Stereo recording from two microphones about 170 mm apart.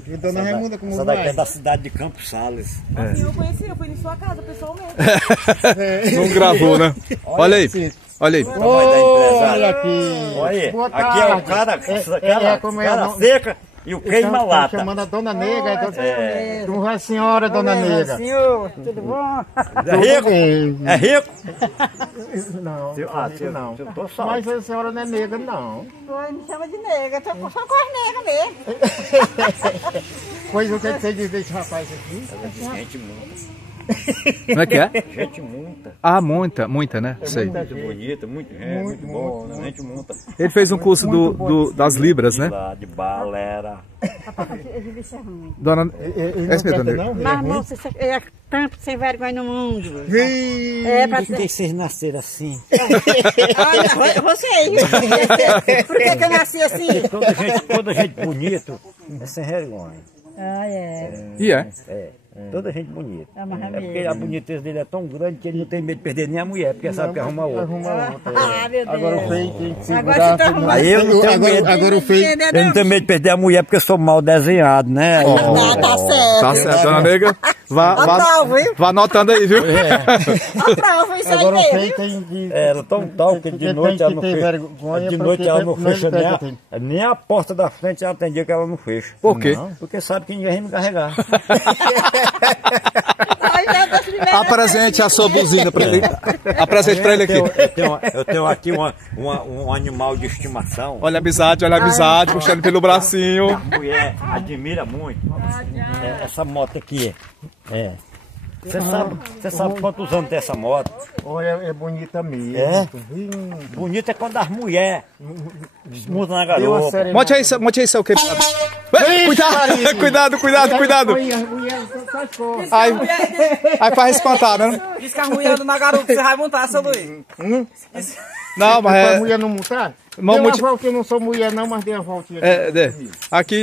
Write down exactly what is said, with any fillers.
E Dona Raimunda, como vai? Daqui é da cidade de Campos Sales. É. Assim, eu conheci, eu fui em sua casa pessoalmente. É. Não gravou, né? Olha aí, olha aí. Olha aqui. Olha aí. Aqui é o cara, é, cara, é, como é cara não... seca e o queima-lata. chamando a Dona Negra. Oh, dona... É. Como vai a senhora, Dona Negra? Senhor, tudo bom? É rico? É rico? Não, ah, eu, não. Eu tô só. Mas a senhora não é negra, não. Oi, me chama de negra, eu tô só com as negras mesmo. Pois o que você diz desse rapaz aqui? Gente muita. Como é que é? Gente muita. Ah, muita, muita, né? É Sei. Muito bonita, muito, é, muito, muito bom, muito, gente muita. Ele fez um curso do, do, das Libras, né? De balera. Dona... Ele não presta, não? Mas, irmão, você é tanto sem vergonha no mundo. É, pra... Por que vocês nasceram assim? Olha, vocês. Por que que eu nasci assim? Toda gente, toda gente bonita é sem vergonha. Ah, é. E é? É. É. Toda gente bonita. É, é porque a boniteza dele é tão grande que ele não tem medo de perder nem a mulher, porque não, sabe que arruma outra. Arruma outra. Ah, meu Deus. Agora o feio tem que segurar. Tá aí eu não tenho agora, medo. Agora o feio. Eu não tenho medo de perder a mulher porque eu sou mal desenhado, né? Oh, oh, tá certo. Tá certo, Dona Negra. Vá, vá, vá anotando aí, viu? É. Aprova isso aí. Agora o feio tem que... É, ela tão tal que de noite ela não fecha. De noite ela não fecha nem a porta da frente, ela tem dia que ela não fecha. Por quê? Porque sabe que ninguém vai me carregar. Apresente a sua buzina para ele. Apresente para ele aqui. Eu tenho, eu tenho, eu tenho aqui uma, uma, um animal de estimação. Olha a amizade, olha a amizade, puxando pelo bracinho. A mulher admira muito é, essa moto aqui. É. Você sabe, você sabe quantos anos tem essa moto? Olha, é bonita mesmo. É? Bonita é quando as mulheres montam na garupa. Monte aí, monte aí seu que. Cuidado, cuidado, cuidado, cuidado. Aí, aí faz espantar, né? Diz que as mulheres andam na garupa, você vai montar, seu Luiz. Hum? Não, mas é... A mulher não montar? Dê uma volta, eu não sou mulher não, mas dê uma voltinha. É, é. Aqui...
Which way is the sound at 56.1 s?
20° left (ahead or behind).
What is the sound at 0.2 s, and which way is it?
Speech, 55° right (ahead or behind).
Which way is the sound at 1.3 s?
35° right (ahead or behind).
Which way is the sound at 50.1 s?
80° right.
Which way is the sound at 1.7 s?
70° right (ahead or behind).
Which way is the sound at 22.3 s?
10° right (ahead or behind).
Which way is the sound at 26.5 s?
20° left (ahead or behind).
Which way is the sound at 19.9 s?
Centre (ahead or behind).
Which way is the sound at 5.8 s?
70° right (ahead or behind).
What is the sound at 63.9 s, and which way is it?
Speech, 10° left (ahead or behind).